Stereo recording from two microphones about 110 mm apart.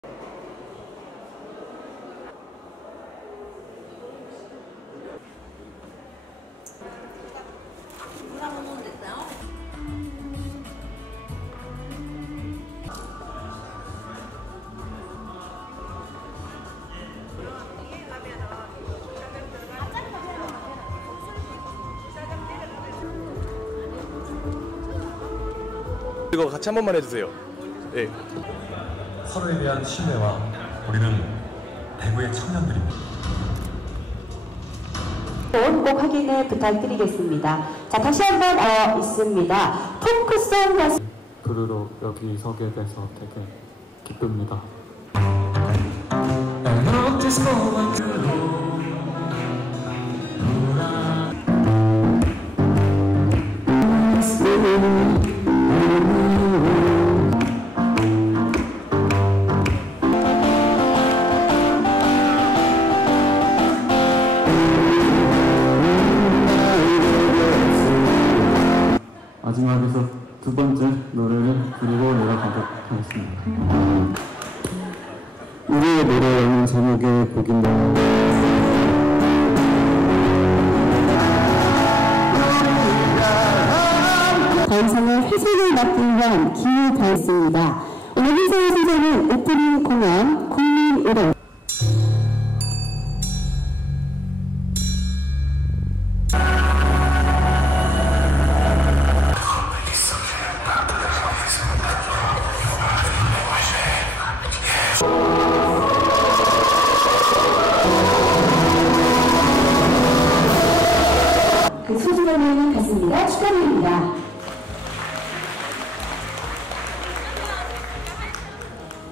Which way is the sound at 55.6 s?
10° right (ahead or behind).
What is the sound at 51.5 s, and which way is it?
Music, 15° right (ahead or behind).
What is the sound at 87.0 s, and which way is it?
A man's voice, 30° left (ahead or behind).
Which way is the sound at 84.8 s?
25° left (ahead or behind).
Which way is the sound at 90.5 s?
10° left (ahead or behind).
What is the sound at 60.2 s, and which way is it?
Music, 55° left (ahead or behind).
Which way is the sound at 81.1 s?
25° left (ahead or behind).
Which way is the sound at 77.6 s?
Centre (ahead or behind).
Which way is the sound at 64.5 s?
20° left (ahead or behind).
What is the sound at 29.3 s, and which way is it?
A man's voice, 40° left (ahead or behind).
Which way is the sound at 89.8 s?
30° left (ahead or behind).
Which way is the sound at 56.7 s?
Centre (ahead or behind).